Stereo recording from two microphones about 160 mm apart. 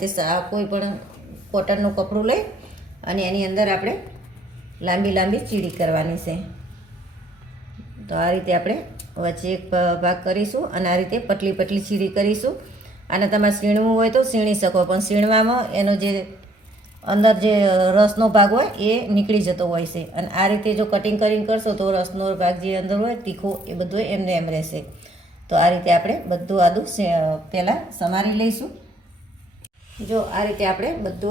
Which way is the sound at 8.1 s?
55° right (ahead or behind).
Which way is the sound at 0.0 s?
60° right (ahead or behind).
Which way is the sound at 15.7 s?
35° right (ahead or behind).